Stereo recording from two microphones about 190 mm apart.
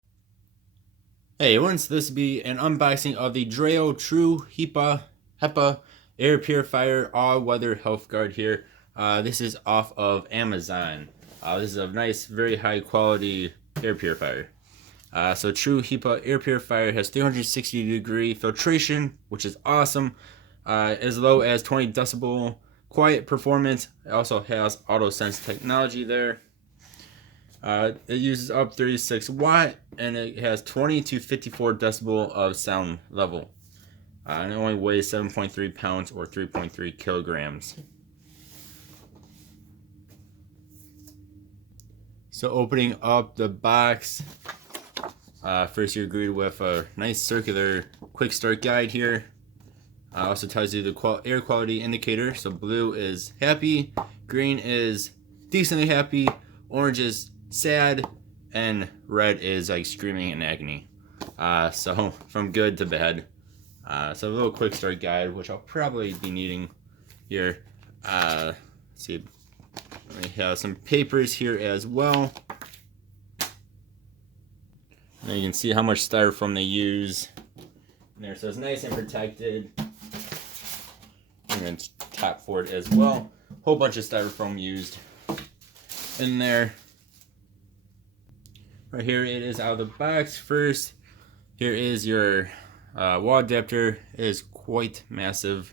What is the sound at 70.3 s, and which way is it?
Speech, 55° right (ahead or behind).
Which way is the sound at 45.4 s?
50° right (ahead or behind).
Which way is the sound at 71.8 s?
55° right (ahead or behind).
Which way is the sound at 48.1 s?
60° right (ahead or behind).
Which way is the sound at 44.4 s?
10° right (ahead or behind).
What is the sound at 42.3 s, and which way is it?
Speech, 50° right (ahead or behind).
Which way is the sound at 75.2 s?
25° right (ahead or behind).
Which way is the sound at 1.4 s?
35° right (ahead or behind).